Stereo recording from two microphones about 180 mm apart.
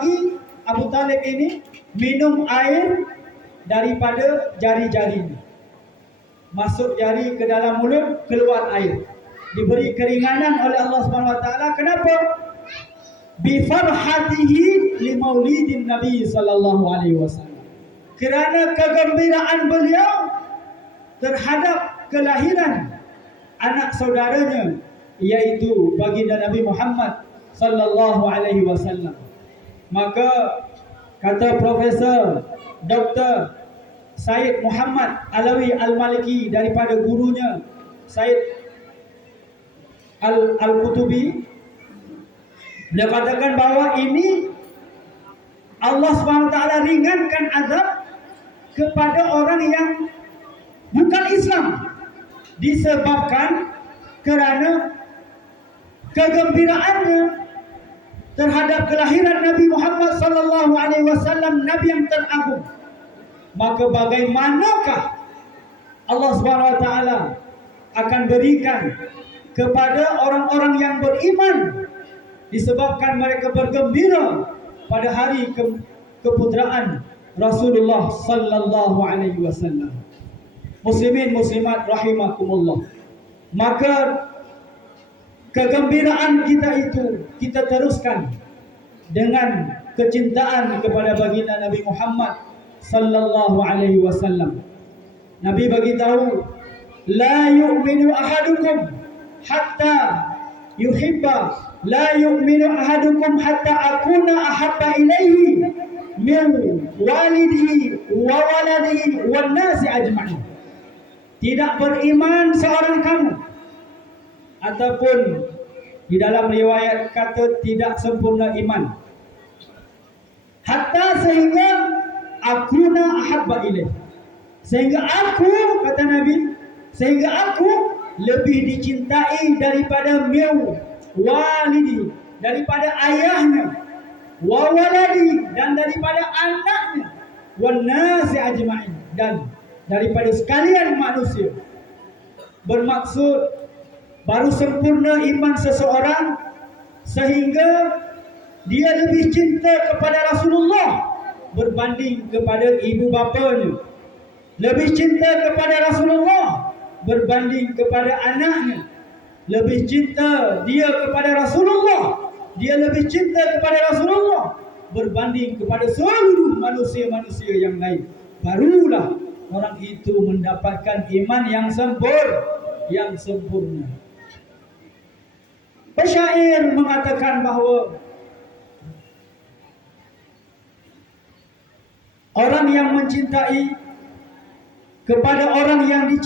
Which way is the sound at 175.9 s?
40° left (ahead or behind).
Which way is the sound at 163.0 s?
40° left (ahead or behind).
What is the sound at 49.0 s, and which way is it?
A man's voice, 40° left (ahead or behind).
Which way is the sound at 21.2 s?
40° left (ahead or behind).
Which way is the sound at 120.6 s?
40° left (ahead or behind).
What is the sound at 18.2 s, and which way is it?
A man's voice, 40° left (ahead or behind).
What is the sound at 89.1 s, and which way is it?
A man's voice, 40° left (ahead or behind).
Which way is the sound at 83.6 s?
40° left (ahead or behind).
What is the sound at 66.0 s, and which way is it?
A man's voice, 40° left (ahead or behind).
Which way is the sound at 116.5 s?
40° left (ahead or behind).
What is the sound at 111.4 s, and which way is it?
A man's voice, 40° left (ahead or behind).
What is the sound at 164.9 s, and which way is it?
A man's voice, 40° left (ahead or behind).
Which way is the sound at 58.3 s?
40° left (ahead or behind).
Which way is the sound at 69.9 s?
40° left (ahead or behind).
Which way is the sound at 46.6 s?
40° left (ahead or behind).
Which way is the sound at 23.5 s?
40° left (ahead or behind).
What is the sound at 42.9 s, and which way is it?
A man's voice, 40° left (ahead or behind).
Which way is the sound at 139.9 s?
40° left (ahead or behind).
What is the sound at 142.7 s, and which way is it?
A man's voice, 40° left (ahead or behind).